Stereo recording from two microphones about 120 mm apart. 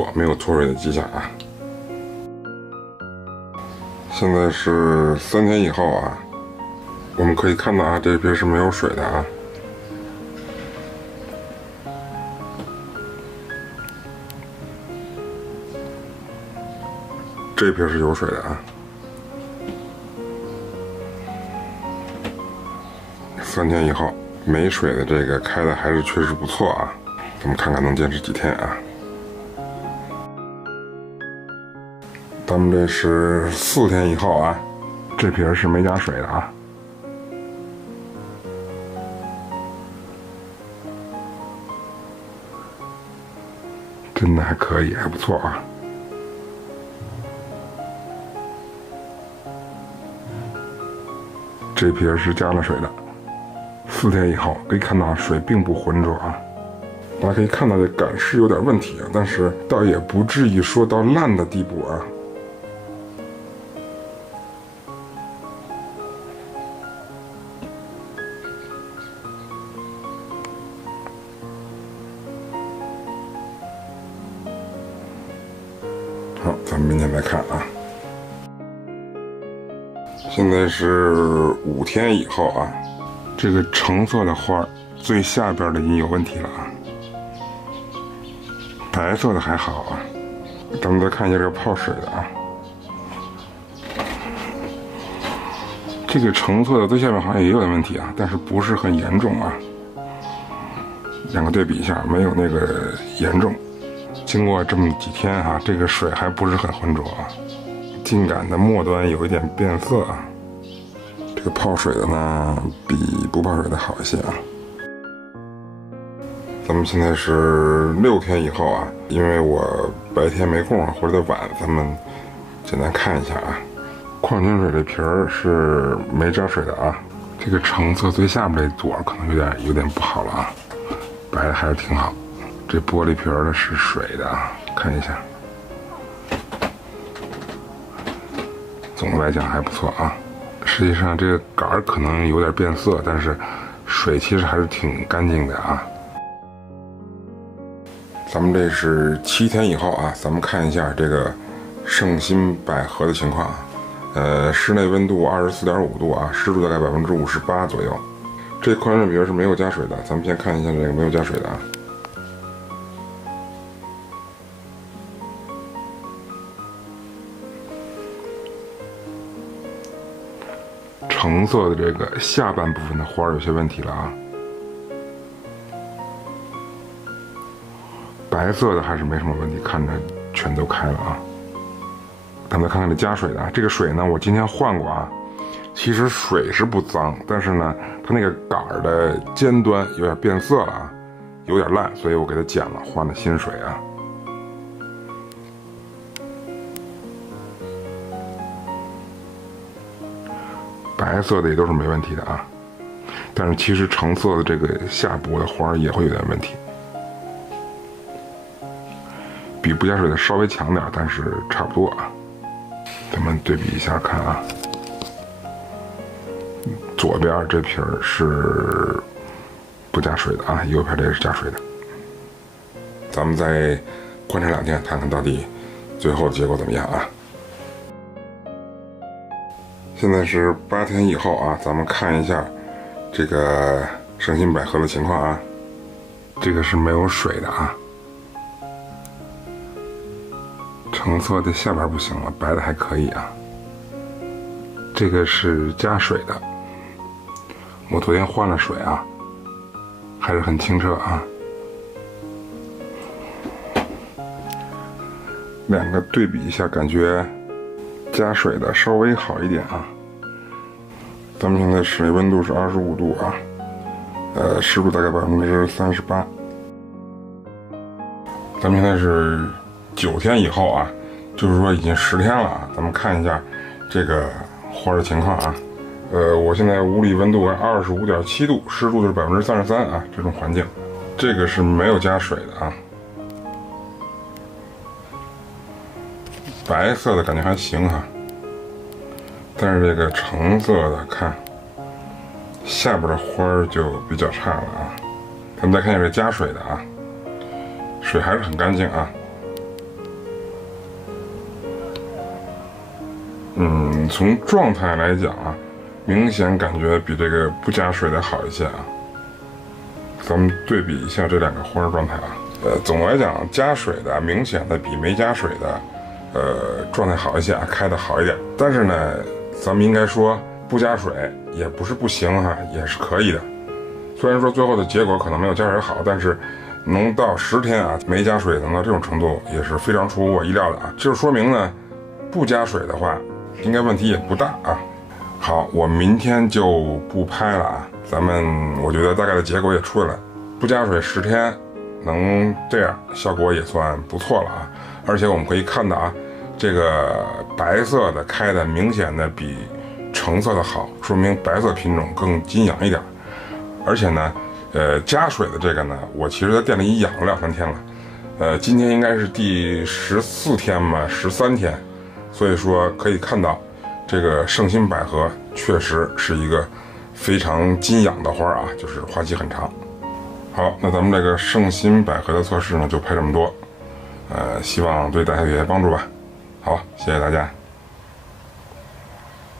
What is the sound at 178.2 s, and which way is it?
Speech, 10° right (ahead or behind).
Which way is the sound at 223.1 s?
Centre (ahead or behind).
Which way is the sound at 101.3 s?
10° right (ahead or behind).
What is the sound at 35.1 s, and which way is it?
Speech, 15° right (ahead or behind).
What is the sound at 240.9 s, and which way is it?
Speech, 10° right (ahead or behind).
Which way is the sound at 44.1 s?
10° right (ahead or behind).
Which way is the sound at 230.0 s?
Centre (ahead or behind).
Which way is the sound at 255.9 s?
10° right (ahead or behind).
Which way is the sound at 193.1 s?
15° right (ahead or behind).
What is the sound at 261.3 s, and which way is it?
Speech, 10° right (ahead or behind).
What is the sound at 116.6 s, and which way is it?
Speech, centre (ahead or behind).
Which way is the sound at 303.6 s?
Centre (ahead or behind).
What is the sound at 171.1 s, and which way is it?
Speech, 10° right (ahead or behind).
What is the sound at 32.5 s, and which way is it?
Speech, centre (ahead or behind).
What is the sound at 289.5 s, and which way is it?
Speech, centre (ahead or behind).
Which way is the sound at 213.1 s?
15° right (ahead or behind).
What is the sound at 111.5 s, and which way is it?
Speech, 10° left (ahead or behind).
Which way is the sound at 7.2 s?
Centre (ahead or behind).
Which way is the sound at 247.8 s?
15° right (ahead or behind).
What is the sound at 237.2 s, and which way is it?
Music, 5° right (ahead or behind).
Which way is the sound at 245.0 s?
15° right (ahead or behind).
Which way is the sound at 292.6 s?
Centre (ahead or behind).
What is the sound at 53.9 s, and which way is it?
Speech, 15° right (ahead or behind).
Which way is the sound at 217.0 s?
10° right (ahead or behind).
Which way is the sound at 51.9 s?
15° right (ahead or behind).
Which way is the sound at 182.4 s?
10° right (ahead or behind).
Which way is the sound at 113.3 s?
10° left (ahead or behind).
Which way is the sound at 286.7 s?
Centre (ahead or behind).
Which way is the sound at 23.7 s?
Centre (ahead or behind).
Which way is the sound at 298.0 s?
Centre (ahead or behind).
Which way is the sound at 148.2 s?
Centre (ahead or behind).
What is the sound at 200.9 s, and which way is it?
Speech, 10° right (ahead or behind).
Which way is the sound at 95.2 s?
Centre (ahead or behind).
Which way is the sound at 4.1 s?
Centre (ahead or behind).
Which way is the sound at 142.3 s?
10° right (ahead or behind).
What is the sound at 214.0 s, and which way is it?
Speech, 10° right (ahead or behind).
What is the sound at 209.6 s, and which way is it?
Speech, 5° right (ahead or behind).